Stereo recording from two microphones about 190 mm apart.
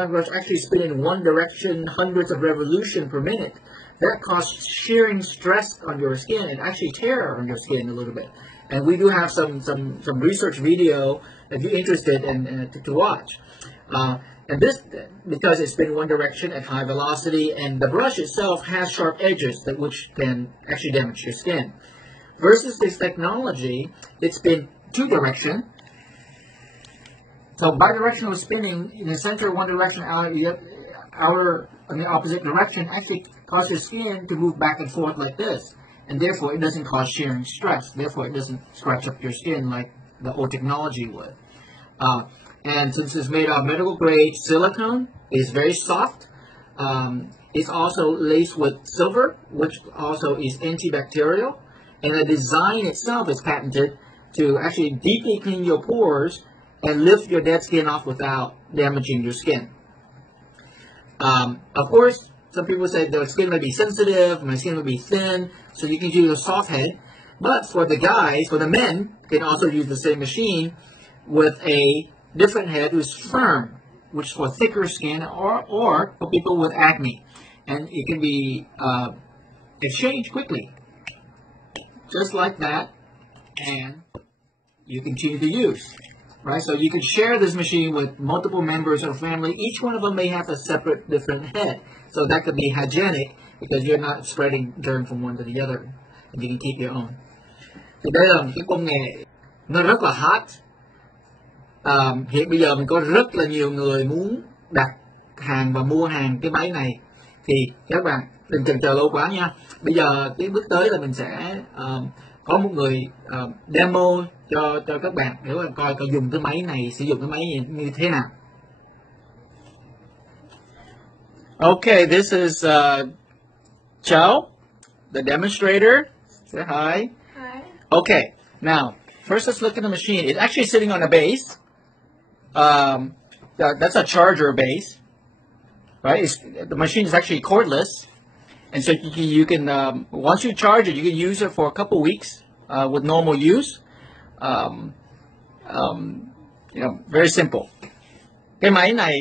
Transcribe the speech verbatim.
was actually spin in one direction hundreds of revolutions per minute. That causes shearing stress on your skin and actually tear on your skin a little bit. And we do have some some, some research video if you're interested in, in to, to watch. Uh, and this, because it's spin in one direction at high velocity, and the brush itself has sharp edges that which can actually damage your skin. Versus this technology, it's been two direction. So bidirectional spinning in the center of one direction, our, our in the opposite direction, actually causes skin to move back and forth like this, and therefore it doesn't cause shearing stress. Therefore, it doesn't scratch up your skin like the old technology would. Uh, and since it's made of medical grade silicone, it's very soft. Um, it's also laced with silver, which also is antibacterial, and the design itself is patented to actually deeply clean your pores and lift your dead skin off without damaging your skin. Um, of course, some people say their skin may be sensitive, my skin will be thin, so you can use a soft head. But for the guys, for the men, you can also use the same machine with a different head which is firm, which is for thicker skin, or, or for people with acne. And it can be uh, exchanged quickly. Just like that, and you continue to use. Right, so you can share this machine with multiple members of family. Each one of them may have a separate, different head. So that could be hygienic because you're not spreading germ from one to the other. And you can keep your own. Thì đây là một cái công nghệ nó rất là hot. À, hiện bây giờ mình có rất là nhiều người muốn đặt hàng và mua hàng cái máy này. Thì các bạn đừng chần chờ lâu quá nha. Bây giờ cái bước tới là mình sẽ uh, có một người uh, demo cho cho các bạn để mà coi coi dùng cái máy này, sử dụng cái máy như, như thế nào. Okay, this is uh, Chao, the demonstrator. Say hi. Hi. Okay, now first let's look at the machine. It's actually sitting on a base. Um, that's a charger base, right? It's, the machine is actually cordless, and so you can, you can um, once you charge it, you can use it for a couple weeks uh, with normal use. Um, um, you know, very simple. Cái máy này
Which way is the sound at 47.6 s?
Centre (ahead or behind).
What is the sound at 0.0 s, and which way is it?
A man's voice, centre (ahead or behind).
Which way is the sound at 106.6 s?
Centre (ahead or behind).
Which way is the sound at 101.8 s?
Centre (ahead or behind).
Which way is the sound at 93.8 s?
Centre (ahead or behind).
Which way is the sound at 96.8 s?
Centre (ahead or behind).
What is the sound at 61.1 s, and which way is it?
Speech, centre (ahead or behind).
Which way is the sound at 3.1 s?
10° right (ahead or behind).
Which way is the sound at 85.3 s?
Centre (ahead or behind).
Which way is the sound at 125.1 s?
Centre (ahead or behind).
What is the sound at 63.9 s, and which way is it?
Speech, centre (ahead or behind).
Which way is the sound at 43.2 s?
Centre (ahead or behind).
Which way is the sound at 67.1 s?
Centre (ahead or behind).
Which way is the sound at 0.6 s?
15° right (ahead or behind).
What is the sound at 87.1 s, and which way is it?
Speech, centre (ahead or behind).